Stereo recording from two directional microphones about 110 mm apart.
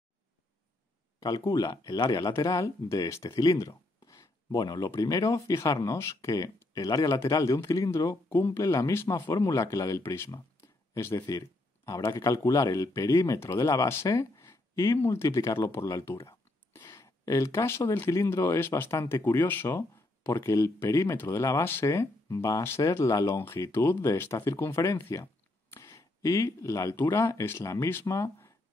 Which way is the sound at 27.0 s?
25° left (ahead or behind).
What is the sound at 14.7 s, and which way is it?
Speech, 25° left (ahead or behind).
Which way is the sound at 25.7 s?
30° left (ahead or behind).